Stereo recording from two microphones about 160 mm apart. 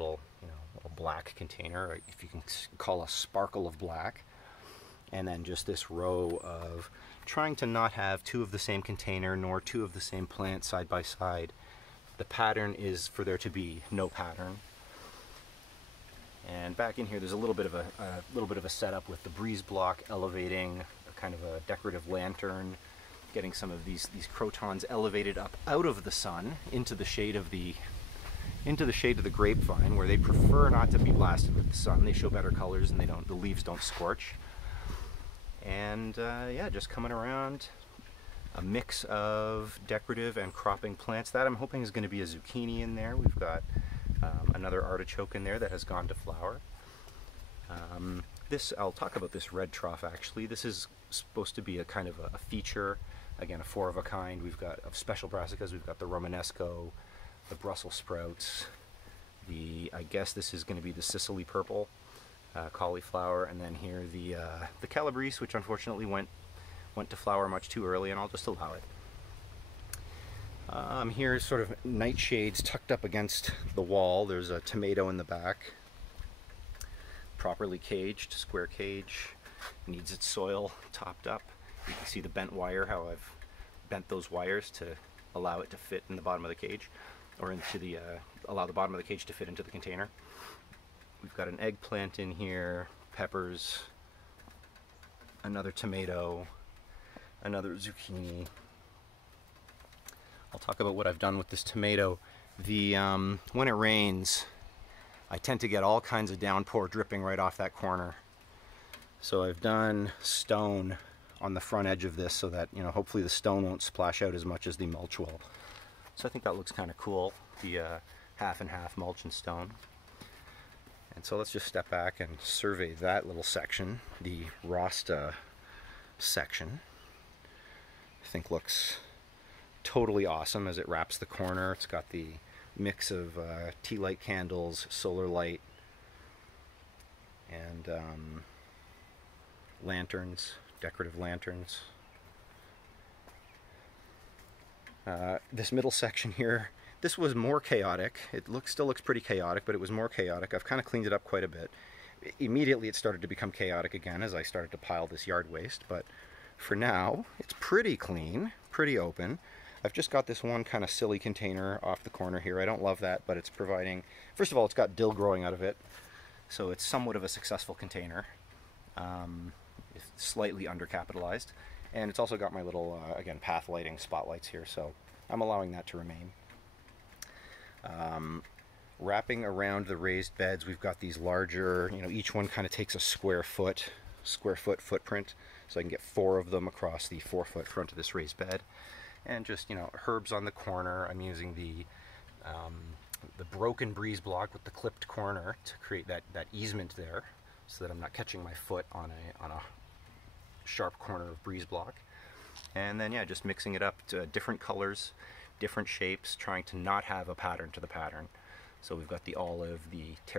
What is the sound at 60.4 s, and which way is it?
Speech, 5° right (ahead or behind).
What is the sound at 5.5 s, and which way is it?
Speech, 5° right (ahead or behind).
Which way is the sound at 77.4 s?
Centre (ahead or behind).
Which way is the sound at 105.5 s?
15° left (ahead or behind).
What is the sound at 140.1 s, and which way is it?
Speech, 10° right (ahead or behind).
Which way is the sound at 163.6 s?
5° left (ahead or behind).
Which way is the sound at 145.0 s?
10° left (ahead or behind).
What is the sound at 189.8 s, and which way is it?
Speech, 5° left (ahead or behind).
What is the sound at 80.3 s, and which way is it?
Speech, centre (ahead or behind).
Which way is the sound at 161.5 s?
Centre (ahead or behind).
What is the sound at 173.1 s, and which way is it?
Speech, 5° left (ahead or behind).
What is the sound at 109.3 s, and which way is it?
Speech, 20° left (ahead or behind).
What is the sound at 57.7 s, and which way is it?
Speech, 20° left (ahead or behind).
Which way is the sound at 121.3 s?
10° left (ahead or behind).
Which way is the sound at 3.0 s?
5° right (ahead or behind).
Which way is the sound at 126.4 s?
10° left (ahead or behind).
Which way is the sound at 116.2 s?
25° left (ahead or behind).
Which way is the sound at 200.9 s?
5° left (ahead or behind).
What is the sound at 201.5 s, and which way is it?
Speech, 20° left (ahead or behind).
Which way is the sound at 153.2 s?
10° left (ahead or behind).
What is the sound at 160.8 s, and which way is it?
Speech, 15° left (ahead or behind).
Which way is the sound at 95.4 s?
15° left (ahead or behind).